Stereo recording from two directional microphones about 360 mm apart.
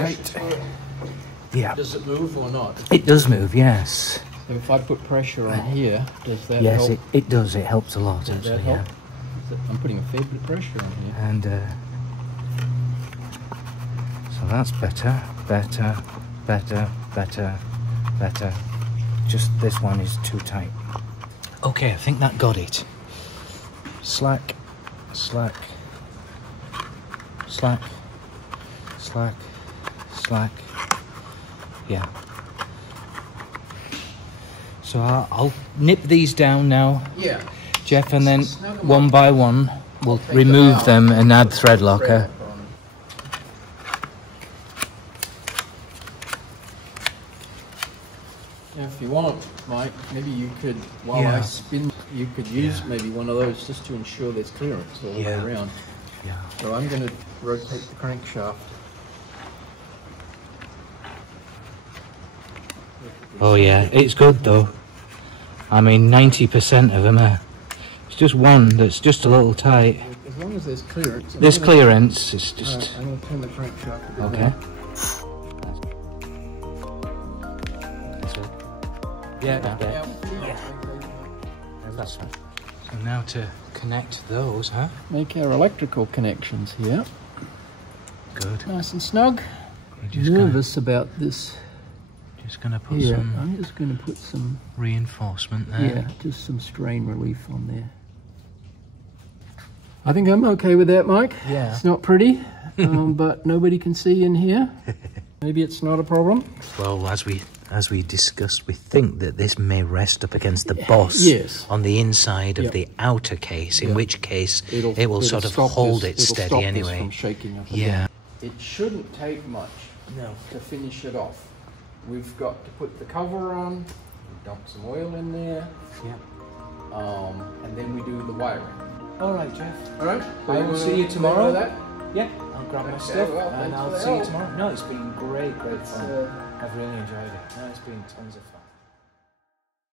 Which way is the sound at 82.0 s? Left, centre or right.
Centre.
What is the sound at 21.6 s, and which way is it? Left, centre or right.
Speech, centre.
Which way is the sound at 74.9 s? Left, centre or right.
Centre.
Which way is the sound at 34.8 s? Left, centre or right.
Centre.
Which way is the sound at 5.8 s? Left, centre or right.
Centre.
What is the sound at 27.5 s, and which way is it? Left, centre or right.
Speech, centre.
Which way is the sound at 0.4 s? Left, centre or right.
Centre.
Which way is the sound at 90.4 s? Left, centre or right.
Centre.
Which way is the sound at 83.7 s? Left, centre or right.
Centre.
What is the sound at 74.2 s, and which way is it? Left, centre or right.
Speech, centre.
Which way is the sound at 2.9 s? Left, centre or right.
Centre.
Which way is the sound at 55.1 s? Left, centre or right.
Centre.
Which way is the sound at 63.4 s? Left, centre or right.
Centre.